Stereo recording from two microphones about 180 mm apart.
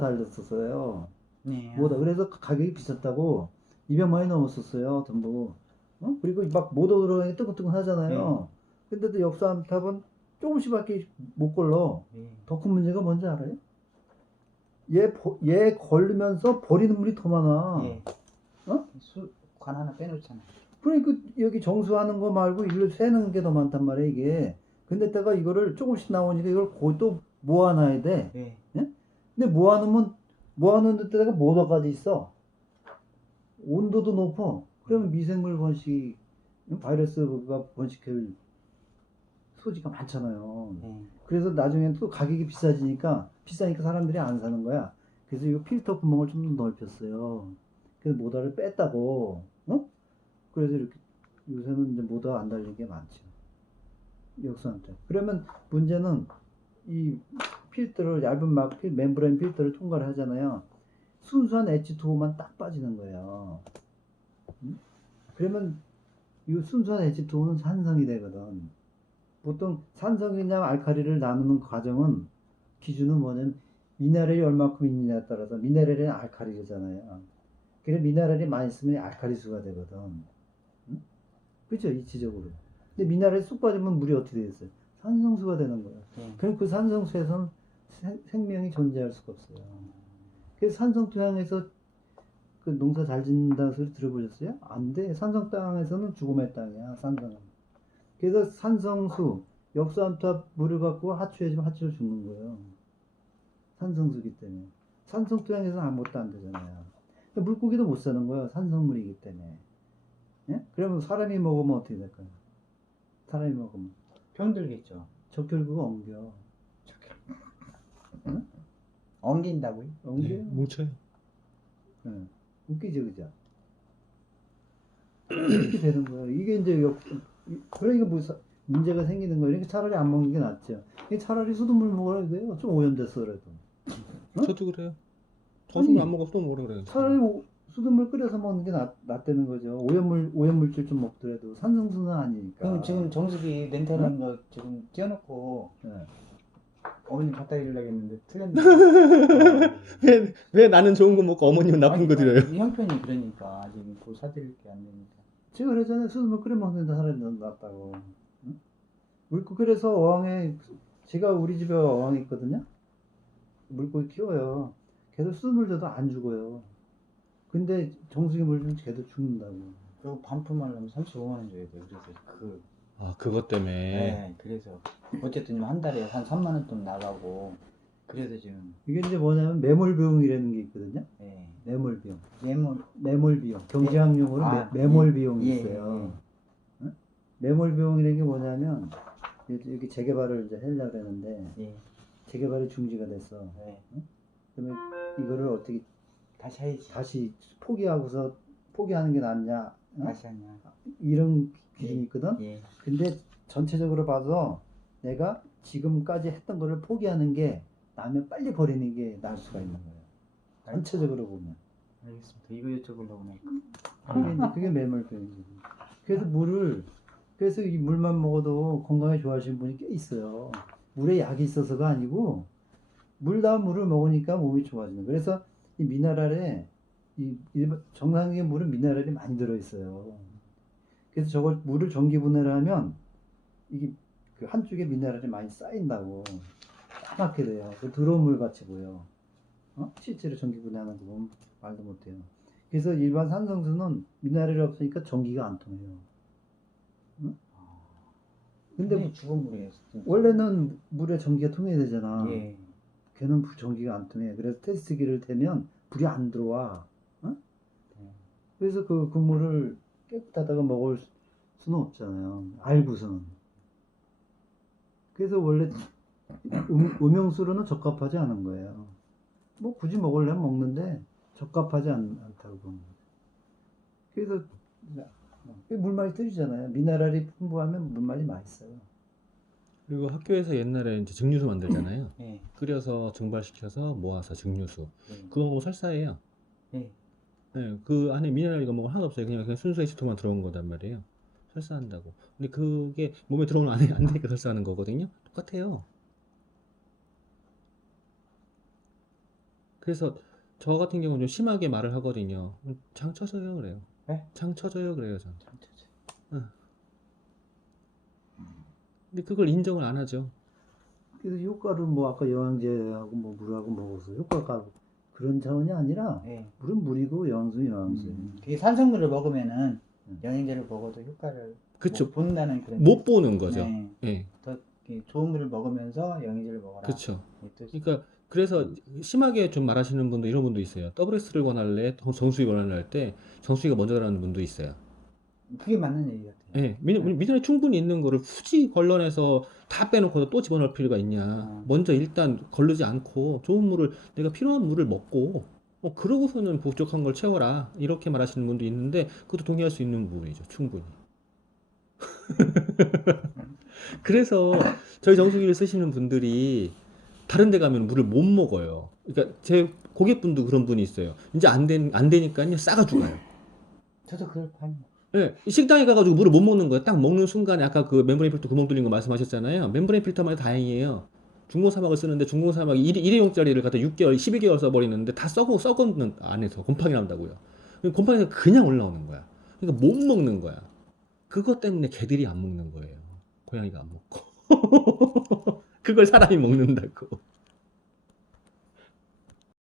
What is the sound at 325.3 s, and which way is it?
Speech, 30° right (ahead or behind).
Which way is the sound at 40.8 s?
15° right (ahead or behind).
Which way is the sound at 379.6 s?
60° right (ahead or behind).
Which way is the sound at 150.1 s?
40° right (ahead or behind).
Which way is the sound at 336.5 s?
55° right (ahead or behind).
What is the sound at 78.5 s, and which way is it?
Speech, 15° right (ahead or behind).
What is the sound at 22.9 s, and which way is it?
Speech, 10° right (ahead or behind).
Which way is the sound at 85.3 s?
15° right (ahead or behind).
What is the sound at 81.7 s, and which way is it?
Speech, 10° right (ahead or behind).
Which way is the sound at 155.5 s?
15° right (ahead or behind).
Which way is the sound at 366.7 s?
55° right (ahead or behind).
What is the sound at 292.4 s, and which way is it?
Speech, 55° right (ahead or behind).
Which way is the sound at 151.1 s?
40° right (ahead or behind).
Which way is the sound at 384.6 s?
60° right (ahead or behind).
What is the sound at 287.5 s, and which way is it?
Speech, 55° right (ahead or behind).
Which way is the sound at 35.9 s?
10° right (ahead or behind).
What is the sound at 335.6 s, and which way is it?
A woman's voice, 25° right (ahead or behind).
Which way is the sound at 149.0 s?
45° right (ahead or behind).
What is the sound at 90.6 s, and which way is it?
Speech, 15° right (ahead or behind).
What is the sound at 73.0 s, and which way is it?
Speech, 15° right (ahead or behind).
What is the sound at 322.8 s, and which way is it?
Speech, 55° right (ahead or behind).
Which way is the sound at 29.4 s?
15° right (ahead or behind).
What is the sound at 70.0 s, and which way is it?
Speech, 10° right (ahead or behind).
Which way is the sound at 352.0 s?
60° right (ahead or behind).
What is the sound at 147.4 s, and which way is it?
Speech, 25° right (ahead or behind).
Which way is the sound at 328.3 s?
55° right (ahead or behind).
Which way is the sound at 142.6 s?
25° right (ahead or behind).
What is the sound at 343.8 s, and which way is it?
Speech, 55° right (ahead or behind).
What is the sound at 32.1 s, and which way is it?
Speech, 30° left (ahead or behind).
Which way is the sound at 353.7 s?
55° right (ahead or behind).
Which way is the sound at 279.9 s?
55° right (ahead or behind).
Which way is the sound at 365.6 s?
50° right (ahead or behind).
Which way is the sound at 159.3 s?
15° right (ahead or behind).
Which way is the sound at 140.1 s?
10° right (ahead or behind).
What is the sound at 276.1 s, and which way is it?
Speech, 15° right (ahead or behind).